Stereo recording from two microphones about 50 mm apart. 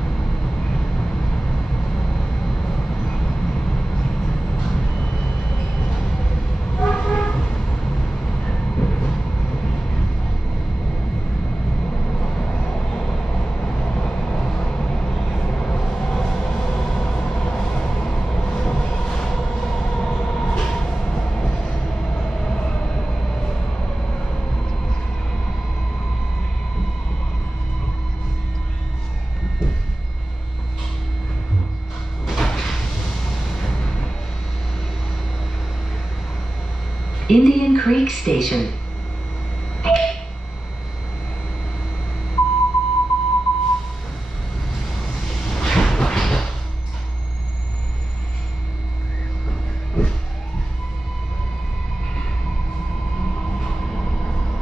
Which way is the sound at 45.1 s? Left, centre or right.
Centre.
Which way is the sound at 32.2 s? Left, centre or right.
Centre.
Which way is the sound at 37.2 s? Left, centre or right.
Centre.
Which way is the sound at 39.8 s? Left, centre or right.
Centre.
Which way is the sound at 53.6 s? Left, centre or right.
Centre.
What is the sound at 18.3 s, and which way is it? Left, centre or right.
Train, centre.